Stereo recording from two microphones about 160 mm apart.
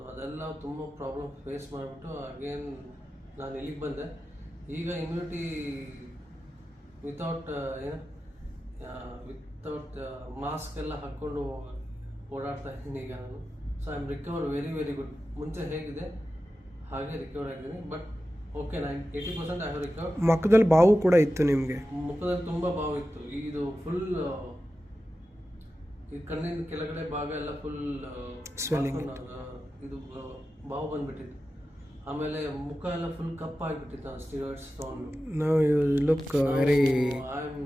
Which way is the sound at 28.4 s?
15° right (ahead or behind).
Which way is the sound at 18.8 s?
15° right (ahead or behind).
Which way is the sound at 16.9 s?
15° right (ahead or behind).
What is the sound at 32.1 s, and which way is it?
Speech, 15° right (ahead or behind).